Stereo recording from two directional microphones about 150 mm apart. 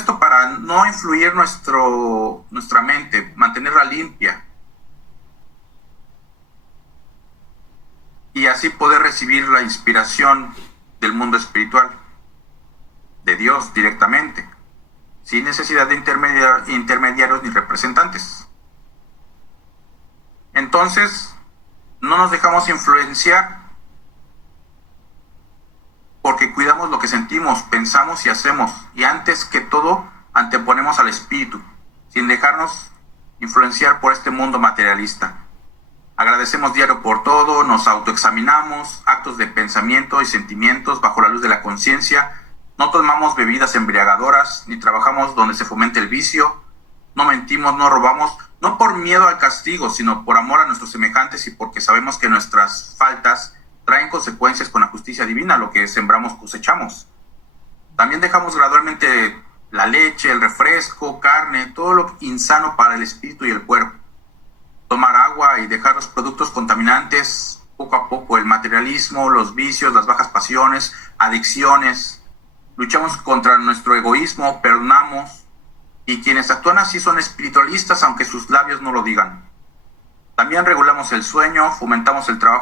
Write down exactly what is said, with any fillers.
esto para no influir nuestro, nuestra mente, mantenerla limpia. Y así poder recibir la inspiración del mundo espiritual, de Dios directamente, sin necesidad de intermediar, intermediarios ni representantes. Entonces, no nos dejamos influenciar porque cuidamos lo que sentimos, pensamos y hacemos, y antes que todo anteponemos al espíritu, sin dejarnos influenciar por este mundo materialista. Agradecemos diario por todo, nos autoexaminamos, actos de pensamiento y sentimientos bajo la luz de la conciencia, no tomamos bebidas embriagadoras, ni trabajamos donde se fomente el vicio, no mentimos, no robamos, no por miedo al castigo, sino por amor a nuestros semejantes y porque sabemos que nuestras faltas traen consecuencias con la justicia divina, lo que sembramos cosechamos. También dejamos gradualmente la leche, el refresco, carne, todo lo insano para el espíritu y el cuerpo. Tomar agua y dejar los productos contaminantes poco a poco, el materialismo, los vicios, las bajas pasiones, adicciones. Luchamos contra nuestro egoísmo, perdonamos, y quienes actúan así son espiritualistas, aunque sus labios no lo digan. También regulamos el sueño, fomentamos el trabajo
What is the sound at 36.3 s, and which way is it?
Speech, 20° right (ahead or behind).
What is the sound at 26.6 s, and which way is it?
Speech, 20° right (ahead or behind).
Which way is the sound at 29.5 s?
20° right (ahead or behind).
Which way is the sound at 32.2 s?
20° right (ahead or behind).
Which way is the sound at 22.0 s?
20° right (ahead or behind).